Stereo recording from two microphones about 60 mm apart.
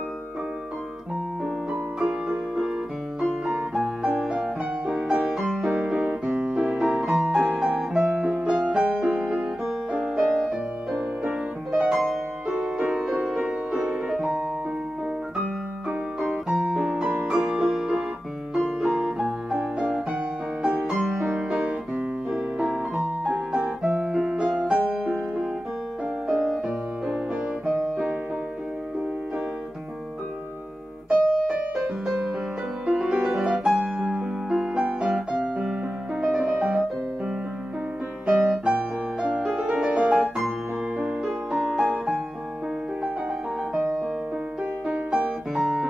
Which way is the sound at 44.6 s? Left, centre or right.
Centre.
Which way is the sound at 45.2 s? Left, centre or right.
Centre.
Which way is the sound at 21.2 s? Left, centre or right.
Centre.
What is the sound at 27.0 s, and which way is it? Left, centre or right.
Music, centre.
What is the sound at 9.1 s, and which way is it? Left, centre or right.
Music, centre.